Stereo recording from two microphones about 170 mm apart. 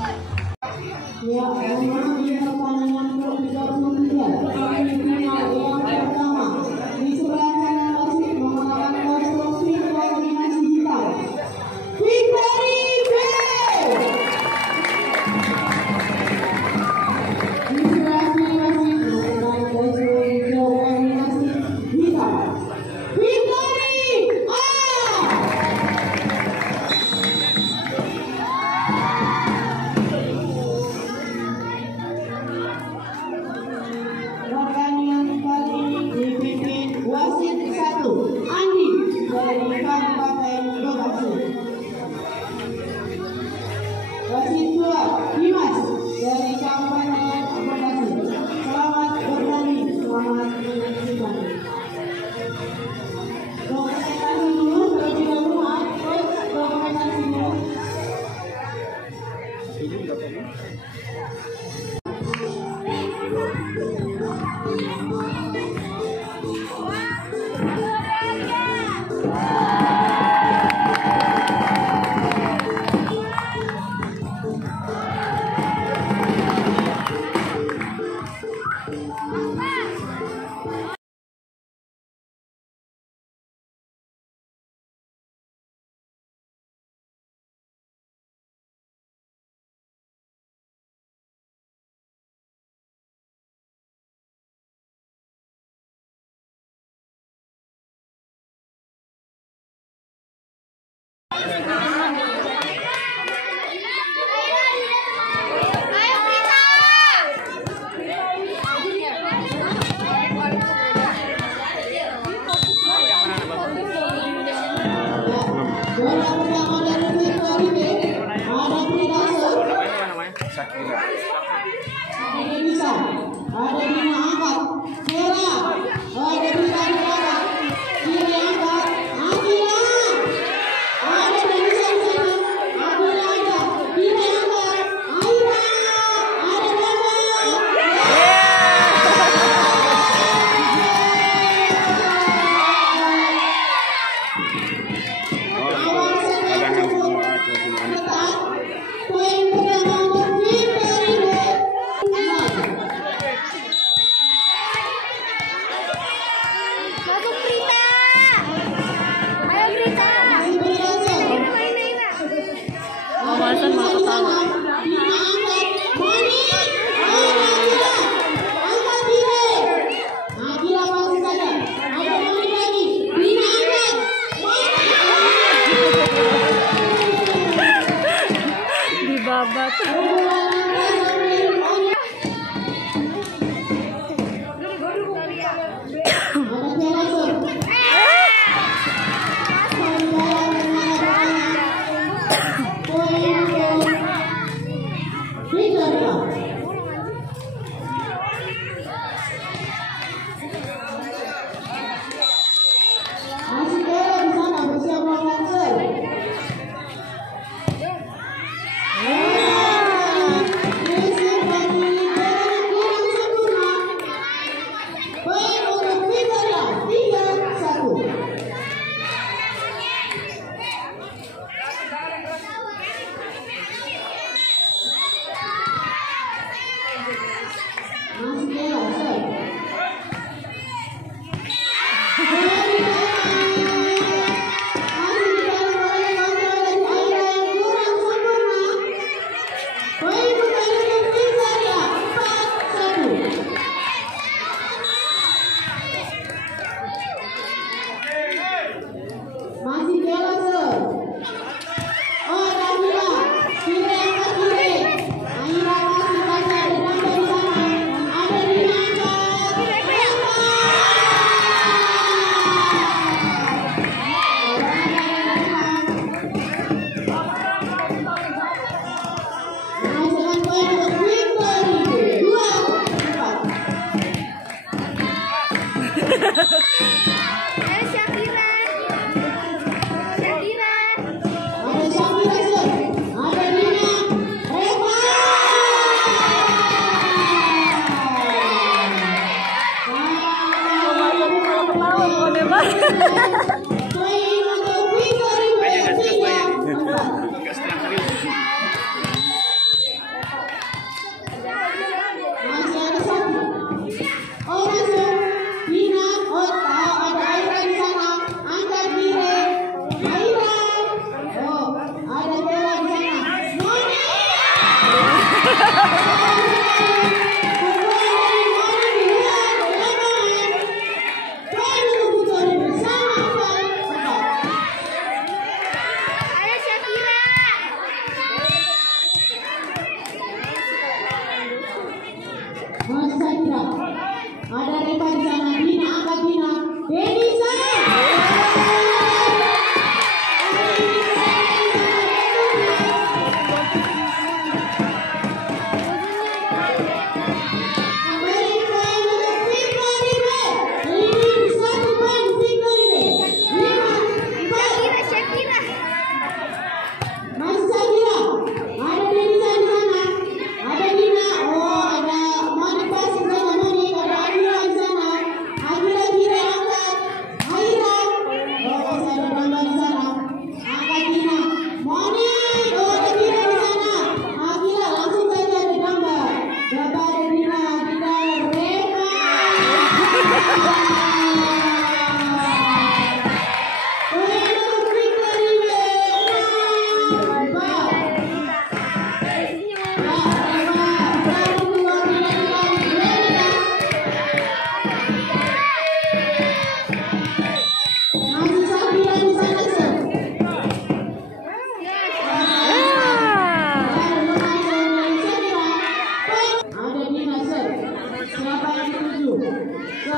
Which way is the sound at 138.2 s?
15° right (ahead or behind).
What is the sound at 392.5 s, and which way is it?
Music, 30° right (ahead or behind).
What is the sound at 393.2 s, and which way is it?
Hands, 70° right (ahead or behind).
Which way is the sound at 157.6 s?
35° left (ahead or behind).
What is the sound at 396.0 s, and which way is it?
Music, 70° right (ahead or behind).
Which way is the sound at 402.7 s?
20° right (ahead or behind).